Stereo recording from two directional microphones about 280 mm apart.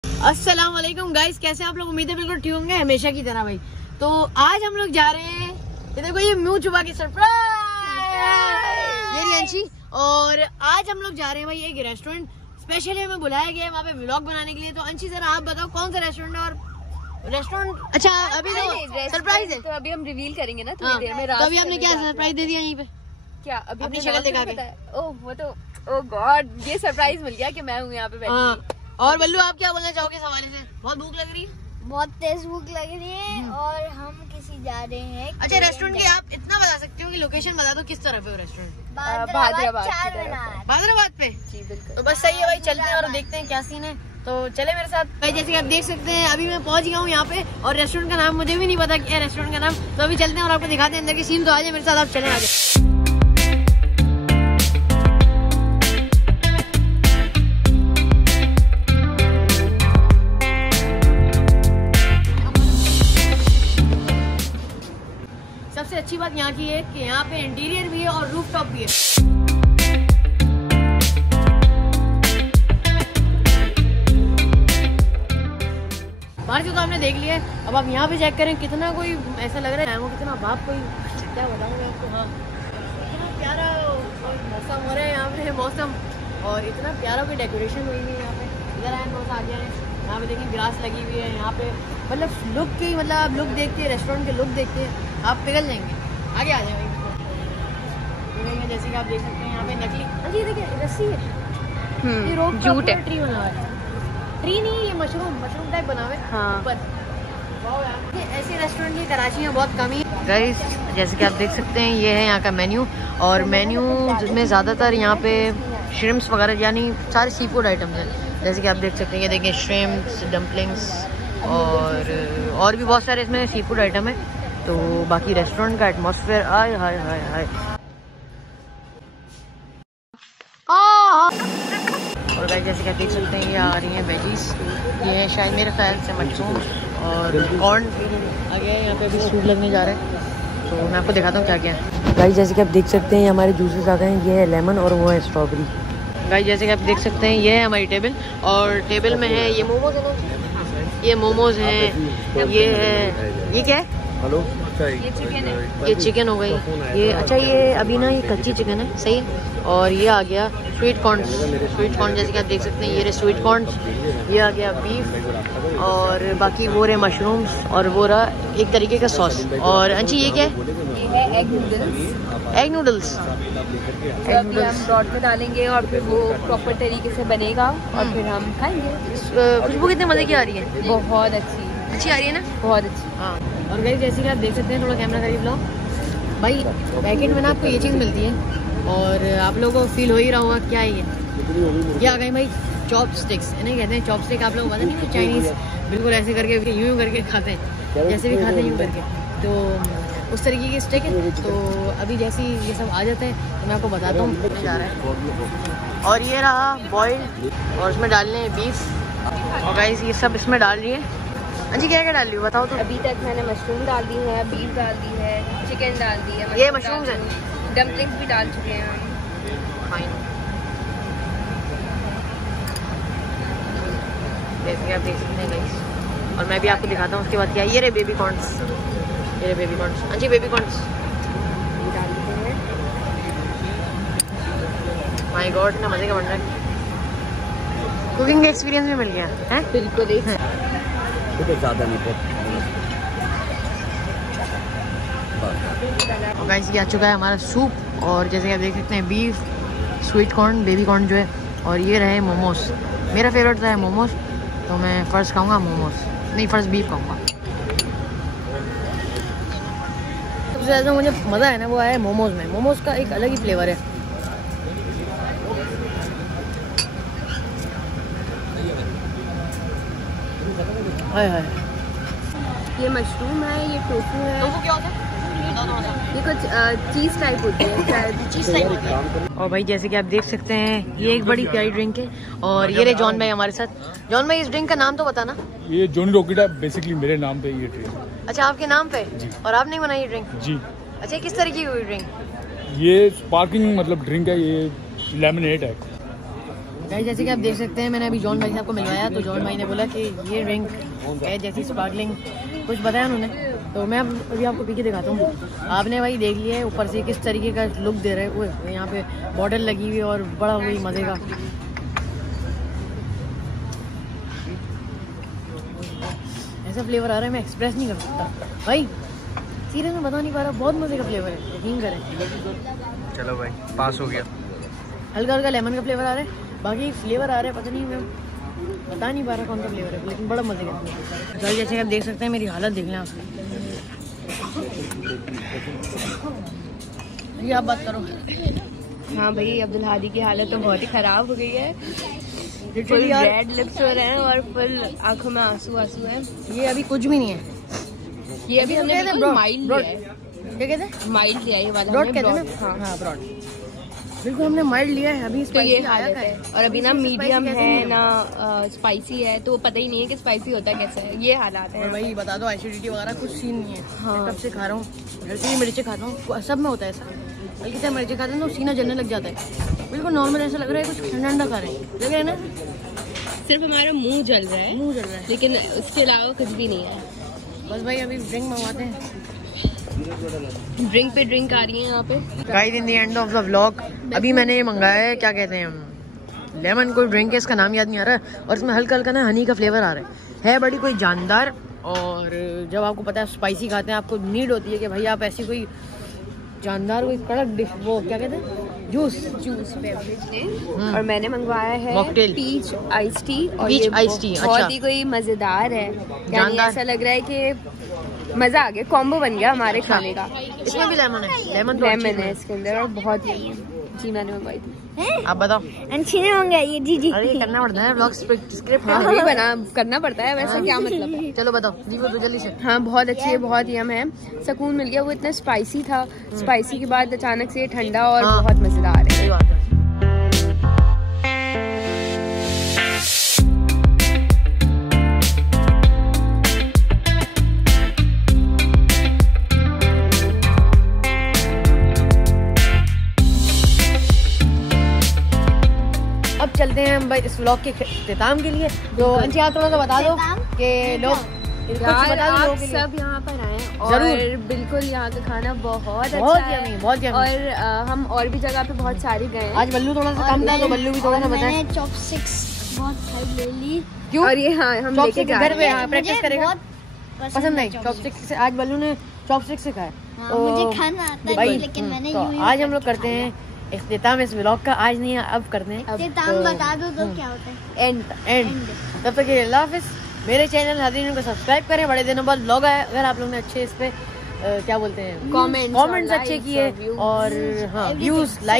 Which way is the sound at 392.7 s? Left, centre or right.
Centre.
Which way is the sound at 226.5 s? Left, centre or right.
Centre.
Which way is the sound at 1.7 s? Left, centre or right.
Centre.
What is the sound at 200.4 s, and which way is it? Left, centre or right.
Speech, left.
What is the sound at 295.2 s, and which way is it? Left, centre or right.
Speech, left.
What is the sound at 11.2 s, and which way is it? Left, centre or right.
A woman's voice, left.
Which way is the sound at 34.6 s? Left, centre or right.
Centre.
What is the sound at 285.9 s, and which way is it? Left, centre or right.
A man's voice, centre.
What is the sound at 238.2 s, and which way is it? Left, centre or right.
A woman's voice, centre.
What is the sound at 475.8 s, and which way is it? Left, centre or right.
Speech, centre.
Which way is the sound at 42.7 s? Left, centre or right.
Centre.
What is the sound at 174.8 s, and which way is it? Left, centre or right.
Speech, centre.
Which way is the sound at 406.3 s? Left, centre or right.
Centre.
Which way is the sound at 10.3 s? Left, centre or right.
Left.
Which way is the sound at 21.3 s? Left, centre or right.
Centre.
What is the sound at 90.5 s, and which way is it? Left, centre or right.
Speech, centre.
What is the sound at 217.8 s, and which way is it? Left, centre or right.
Speech, left.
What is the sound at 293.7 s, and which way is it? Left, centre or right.
A man's voice, centre.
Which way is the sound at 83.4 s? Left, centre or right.
Right.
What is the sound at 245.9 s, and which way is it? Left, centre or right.
A woman's voice, centre.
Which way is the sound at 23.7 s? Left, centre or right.
Left.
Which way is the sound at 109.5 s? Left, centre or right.
Centre.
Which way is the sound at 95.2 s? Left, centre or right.
Centre.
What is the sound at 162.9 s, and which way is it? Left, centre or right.
Speech, centre.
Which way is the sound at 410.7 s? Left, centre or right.
Left.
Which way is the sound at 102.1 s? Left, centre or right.
Centre.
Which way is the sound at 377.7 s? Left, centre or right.
Centre.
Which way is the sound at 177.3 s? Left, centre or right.
Centre.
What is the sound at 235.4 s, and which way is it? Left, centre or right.
Speech, centre.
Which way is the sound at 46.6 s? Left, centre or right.
Centre.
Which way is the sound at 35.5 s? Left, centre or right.
Left.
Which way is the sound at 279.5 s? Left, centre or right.
Centre.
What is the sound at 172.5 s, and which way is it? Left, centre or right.
Speech, centre.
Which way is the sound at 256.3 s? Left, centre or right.
Centre.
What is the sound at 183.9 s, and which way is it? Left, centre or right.
Speech, centre.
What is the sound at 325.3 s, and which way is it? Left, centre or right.
Speech, centre.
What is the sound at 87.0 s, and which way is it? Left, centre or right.
Speech, centre.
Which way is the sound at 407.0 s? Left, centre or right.
Left.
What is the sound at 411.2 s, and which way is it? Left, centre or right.
Speech, centre.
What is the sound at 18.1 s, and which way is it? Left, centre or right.
Speech, centre.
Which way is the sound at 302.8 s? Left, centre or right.
Centre.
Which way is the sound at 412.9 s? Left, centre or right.
Centre.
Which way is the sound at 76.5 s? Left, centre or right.
Centre.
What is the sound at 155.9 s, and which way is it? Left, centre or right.
Speech, centre.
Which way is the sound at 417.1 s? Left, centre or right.
Centre.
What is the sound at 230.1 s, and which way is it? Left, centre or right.
Speech, centre.